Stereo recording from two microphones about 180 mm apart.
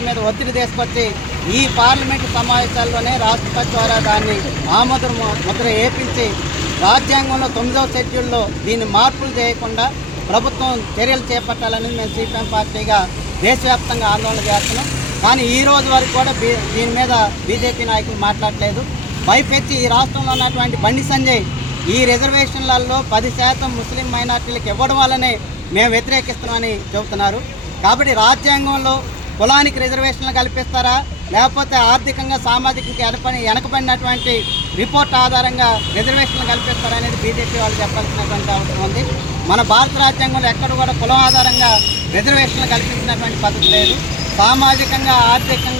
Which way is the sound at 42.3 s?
35° right (ahead or behind).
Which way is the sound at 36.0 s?
35° right (ahead or behind).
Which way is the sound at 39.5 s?
35° right (ahead or behind).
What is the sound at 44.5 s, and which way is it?
Speech, 35° right (ahead or behind).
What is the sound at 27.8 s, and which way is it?
Speech, 35° right (ahead or behind).